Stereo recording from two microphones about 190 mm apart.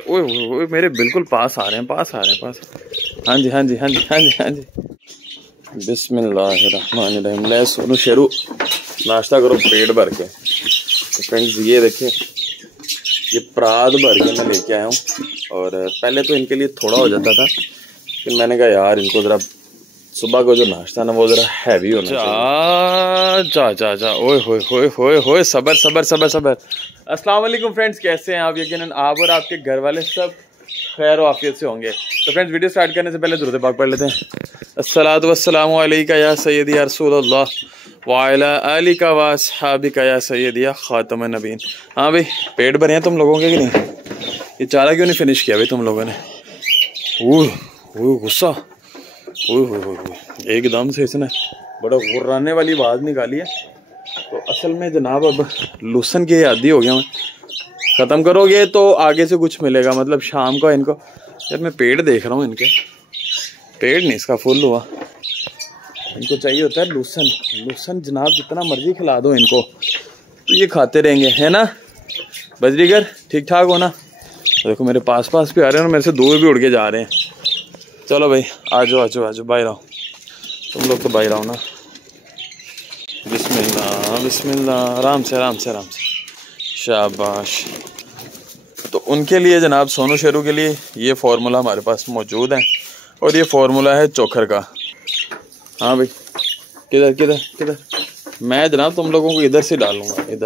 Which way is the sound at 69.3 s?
40° left (ahead or behind).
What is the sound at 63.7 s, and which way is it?
Speech, centre (ahead or behind).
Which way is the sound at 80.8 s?
5° left (ahead or behind).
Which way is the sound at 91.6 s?
10° right (ahead or behind).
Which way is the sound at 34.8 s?
5° right (ahead or behind).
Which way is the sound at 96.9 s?
30° right (ahead or behind).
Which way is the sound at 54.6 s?
10° left (ahead or behind).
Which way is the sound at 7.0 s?
25° right (ahead or behind).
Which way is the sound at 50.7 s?
15° right (ahead or behind).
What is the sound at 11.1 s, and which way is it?
Speech, 10° right (ahead or behind).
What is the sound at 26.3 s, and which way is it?
A man's voice, 15° left (ahead or behind).